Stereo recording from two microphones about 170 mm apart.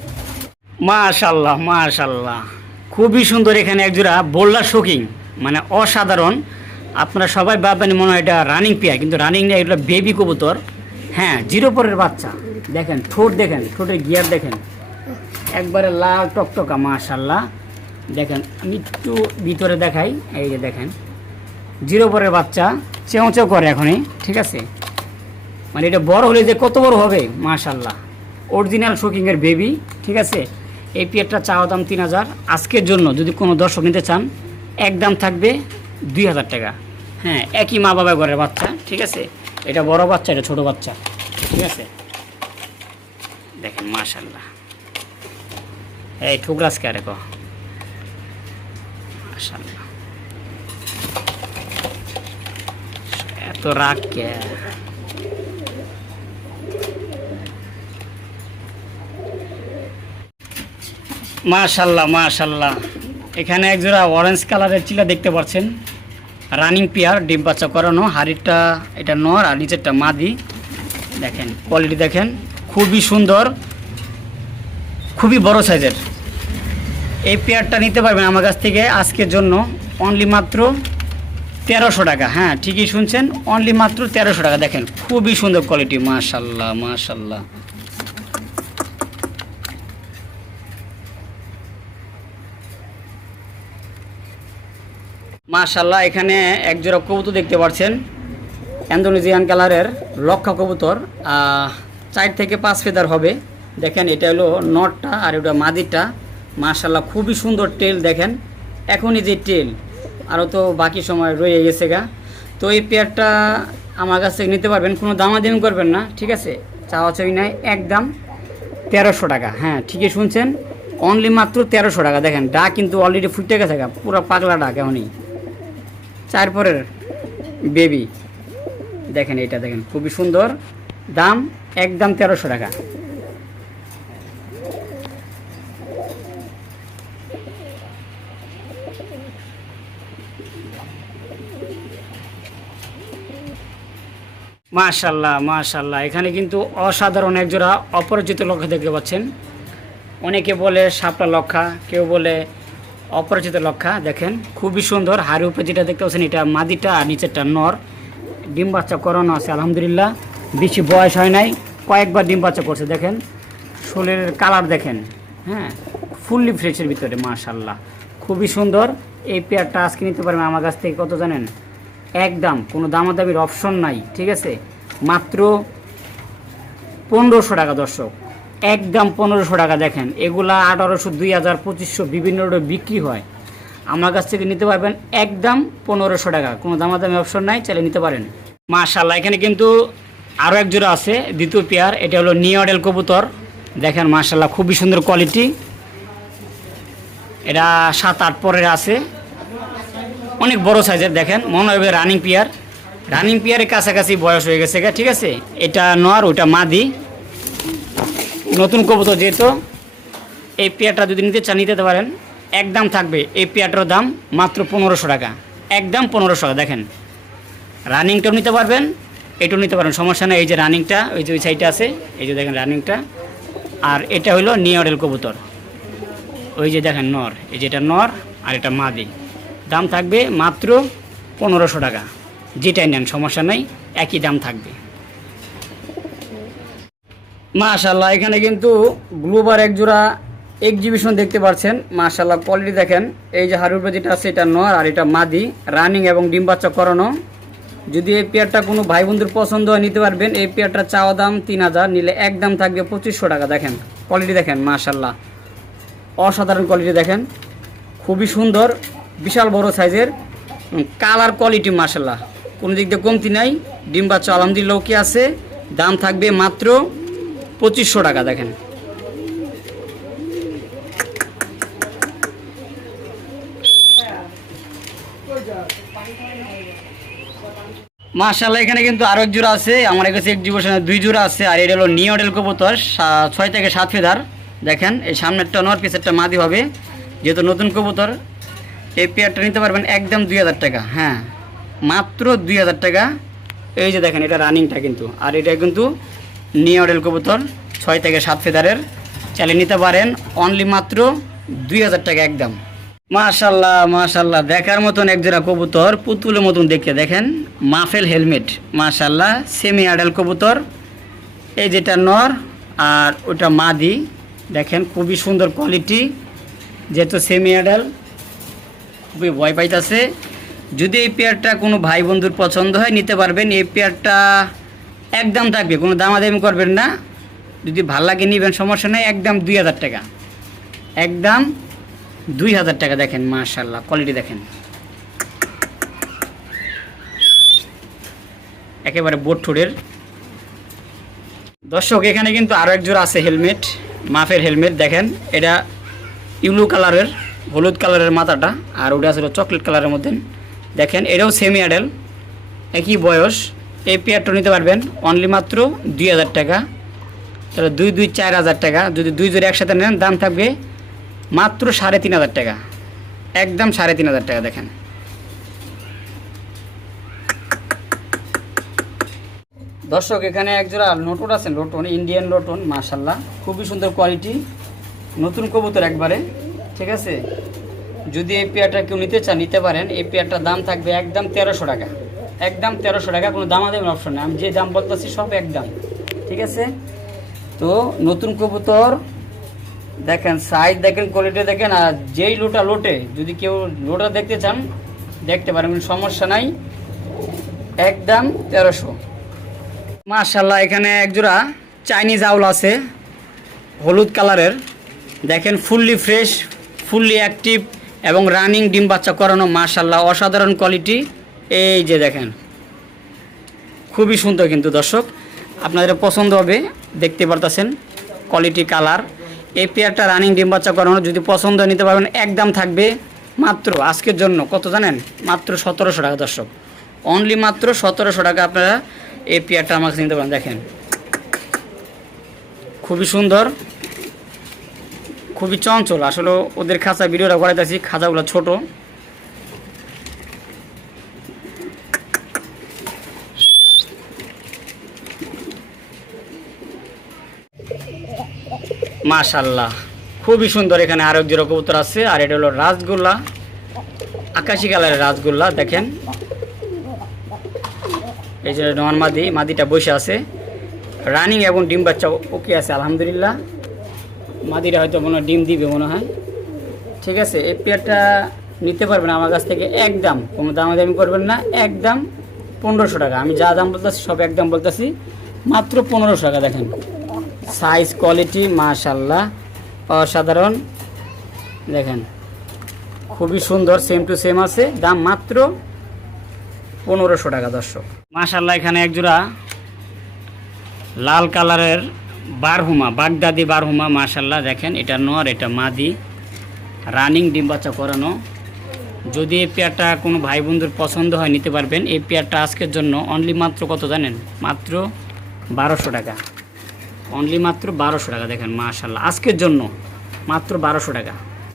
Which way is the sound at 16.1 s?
5° left (ahead or behind).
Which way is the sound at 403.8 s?
15° left (ahead or behind).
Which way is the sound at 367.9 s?
5° left (ahead or behind).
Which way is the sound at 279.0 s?
5° left (ahead or behind).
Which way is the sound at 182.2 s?
15° right (ahead or behind).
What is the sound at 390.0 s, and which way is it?
Speech, 15° left (ahead or behind).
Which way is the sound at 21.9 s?
15° left (ahead or behind).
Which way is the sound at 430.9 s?
5° left (ahead or behind).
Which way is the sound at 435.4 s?
10° left (ahead or behind).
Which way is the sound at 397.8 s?
10° left (ahead or behind).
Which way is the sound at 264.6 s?
25° right (ahead or behind).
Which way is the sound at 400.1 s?
15° left (ahead or behind).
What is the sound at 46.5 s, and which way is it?
Speech, 15° left (ahead or behind).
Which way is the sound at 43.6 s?
10° left (ahead or behind).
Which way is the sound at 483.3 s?
30° left (ahead or behind).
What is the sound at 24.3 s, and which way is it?
Speech, 15° left (ahead or behind).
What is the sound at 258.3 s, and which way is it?
A man's voice, centre (ahead or behind).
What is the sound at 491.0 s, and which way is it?
A man's voice, 5° left (ahead or behind).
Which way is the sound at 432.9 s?
Centre (ahead or behind).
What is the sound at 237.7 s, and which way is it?
Speech, 25° right (ahead or behind).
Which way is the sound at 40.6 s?
35° left (ahead or behind).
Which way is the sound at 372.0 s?
10° left (ahead or behind).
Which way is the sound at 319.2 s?
5° right (ahead or behind).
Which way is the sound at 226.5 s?
5° left (ahead or behind).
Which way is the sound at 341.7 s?
5° left (ahead or behind).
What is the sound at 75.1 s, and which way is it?
Speech, centre (ahead or behind).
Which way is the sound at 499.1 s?
5° left (ahead or behind).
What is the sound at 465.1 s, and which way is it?
A man's voice, 40° left (ahead or behind).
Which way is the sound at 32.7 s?
20° left (ahead or behind).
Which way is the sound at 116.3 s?
Centre (ahead or behind).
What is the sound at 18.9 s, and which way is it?
Speech, centre (ahead or behind).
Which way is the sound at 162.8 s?
10° left (ahead or behind).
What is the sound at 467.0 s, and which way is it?
Speech, 25° left (ahead or behind).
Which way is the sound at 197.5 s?
Centre (ahead or behind).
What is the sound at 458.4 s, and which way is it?
A man's voice, 15° left (ahead or behind).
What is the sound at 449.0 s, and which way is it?
A man's voice, 15° left (ahead or behind).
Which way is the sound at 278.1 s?
5° left (ahead or behind).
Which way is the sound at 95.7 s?
Centre (ahead or behind).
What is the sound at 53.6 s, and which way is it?
Speech, 10° left (ahead or behind).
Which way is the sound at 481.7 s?
30° left (ahead or behind).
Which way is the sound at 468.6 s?
25° left (ahead or behind).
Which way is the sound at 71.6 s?
Centre (ahead or behind).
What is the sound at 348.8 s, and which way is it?
Speech, 10° right (ahead or behind).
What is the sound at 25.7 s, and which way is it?
A woman's voice, 15° left (ahead or behind).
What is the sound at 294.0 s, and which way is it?
A man's voice, 15° right (ahead or behind).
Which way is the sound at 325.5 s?
5° left (ahead or behind).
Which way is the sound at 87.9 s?
Centre (ahead or behind).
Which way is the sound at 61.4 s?
Centre (ahead or behind).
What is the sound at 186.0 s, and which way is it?
Speech, centre (ahead or behind).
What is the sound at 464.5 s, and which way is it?
Speech, 35° left (ahead or behind).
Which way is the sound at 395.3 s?
10° left (ahead or behind).